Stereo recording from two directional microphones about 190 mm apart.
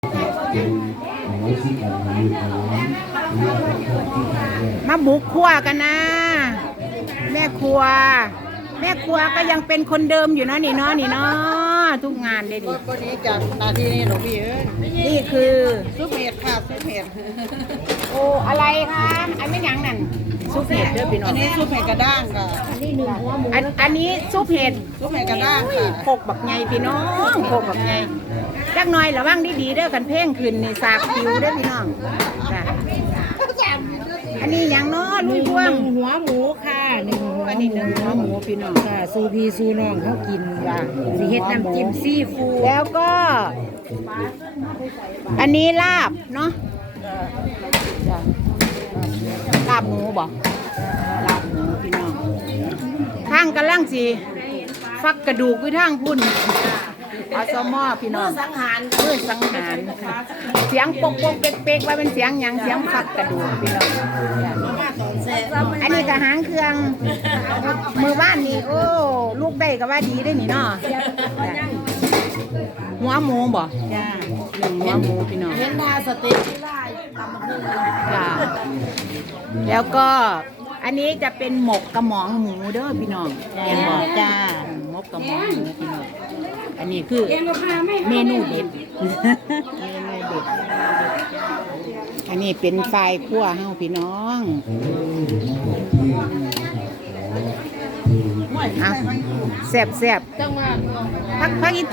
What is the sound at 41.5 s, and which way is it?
Speech, 55° right (ahead or behind).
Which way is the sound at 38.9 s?
50° right (ahead or behind).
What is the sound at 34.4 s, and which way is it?
A woman's voice, 15° right (ahead or behind).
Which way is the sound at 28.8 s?
10° right (ahead or behind).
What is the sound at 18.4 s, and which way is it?
Speech, 5° left (ahead or behind).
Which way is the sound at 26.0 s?
10° right (ahead or behind).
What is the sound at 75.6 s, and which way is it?
A woman's voice, 25° right (ahead or behind).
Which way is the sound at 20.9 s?
30° right (ahead or behind).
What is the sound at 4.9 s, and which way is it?
Speech, 10° right (ahead or behind).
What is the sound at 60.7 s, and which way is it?
Speech, 10° left (ahead or behind).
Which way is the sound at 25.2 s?
30° right (ahead or behind).